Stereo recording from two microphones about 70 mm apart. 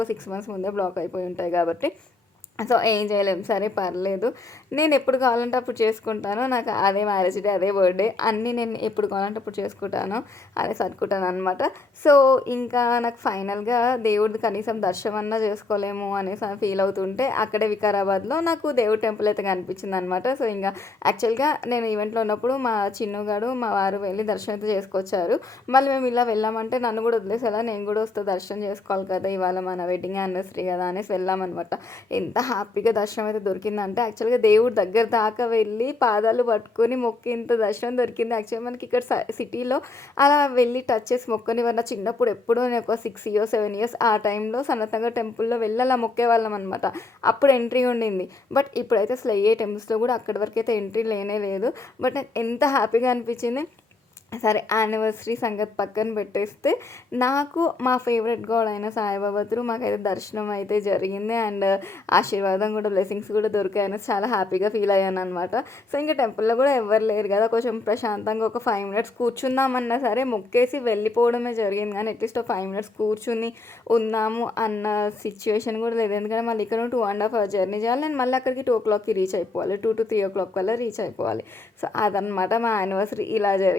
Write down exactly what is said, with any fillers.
Six months ముందే black అయిపోయి ఉంటాయి కాబట్టి సో ఏం చేయలేము, సరే పర్లేదు నేను ఎప్పుడు కావాలంటే అప్పుడు చేసుకుంటాను, నాకు అదే మ్యారేజ్ డే అదే బర్త్డే అన్నీ నేను ఎప్పుడు కావాలంటే అప్పుడు చేసుకుంటాను అదే సర్దుకుంటాను అనమాట. సో ఇంకా నాకు ఫైనల్గా దేవుడిది కనీసం దర్శనం అన్నా చేసుకోలేము అనేసి ఫీల్ అవుతుంటే అక్కడే వికారాబాద్లో నాకు దేవుడి టెంపుల్ అయితే కనిపించింది అనమాట. సో ఇంకా యాక్చువల్గా నేను ఈవెంట్లో ఉన్నప్పుడు మా చిన్నగాడు మా వారు వెళ్ళి దర్శనం అయితే చేసుకొచ్చారు. మళ్ళీ మేము ఇలా వెళ్ళామంటే నన్ను కూడా వదిలేసేలా నేను కూడా వస్తే దర్శనం చేసుకోవాలి కదా, ఇవాళ మన వెడ్డింగ్ యానివర్సరీ కదా అనేసి వెళ్ళామన్నమాట. ఎంత హ్యాపీగా దర్శనం అయితే దొరికిందంటే యాక్చువల్గా దేవుడి దగ్గర దాకా వెళ్ళి పాదాలు పట్టుకొని మొక్కేంత దర్శనం దొరికింది. యాక్చువల్గా మనకి ఇక్కడ సిటీలో అలా వెళ్ళి టచ్ చేసి మొక్కని వల్ల చిన్నప్పుడు ఎప్పుడో నేను ఒక సిక్స్ ఇయర్స్ సెవెన్ ఇయర్స్ ఆ టైంలో సనత్నగర్ టెంపుల్లో వెళ్ళి అలా మొక్కేవాళ్ళం అనమాట, అప్పుడు ఎంట్రీ ఉండింది. బట్ ఇప్పుడైతే అసలు ఏ టెంపుల్స్లో కూడా అక్కడి వరకు అయితే ఎంట్రీ లేనే లేదు. బట్ నాకు ఎంత హ్యాపీగా అనిపించింది. సరే యానివర్సరీ సంగతి పక్కన పెట్టేస్తే నాకు మా ఫేవరెట్ గాడ్ అయిన సాయిబాబా త్రూ మాకైతే దర్శనం అయితే జరిగింది అండ్ ఆశీర్వాదం కూడా బ్లెస్సింగ్స్ కూడా దొరికాయని చాలా హ్యాపీగా ఫీల్ అయ్యాను అనమాట. సో ఇంకా టెంపుల్లో కూడా ఎవరు లేరు కదా, కొంచెం ప్రశాంతంగా ఒక ఫైవ్ మినిట్స్ కూర్చుందామన్నా సరే మొక్కేసి వెళ్ళిపోవడమే జరిగింది, కానీ అట్లీస్ట్ ఒక ఫైవ్ మినిట్స్ కూర్చుని ఉందాము అన్న సిచ్యువేషన్ కూడా లేదు. ఎందుకంటే మళ్ళీ ఇక్కడ two and half hour journey చేయాలి, నేను మళ్ళీ అక్కడికి టూ ఓ క్లాక్కి రీచ్ అయిపోవాలి, two to three oh clock వల్ల రీచ్ అయిపోవాలి. సో అదనమాట మా యానివర్సరీ ఇలా జరిగింది.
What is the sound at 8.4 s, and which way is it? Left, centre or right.
A woman's voice, left.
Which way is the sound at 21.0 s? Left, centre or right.
Left.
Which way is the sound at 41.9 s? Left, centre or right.
Left.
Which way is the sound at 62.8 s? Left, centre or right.
Left.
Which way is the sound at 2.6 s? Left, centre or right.
Left.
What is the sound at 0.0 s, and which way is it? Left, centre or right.
A woman's voice, left.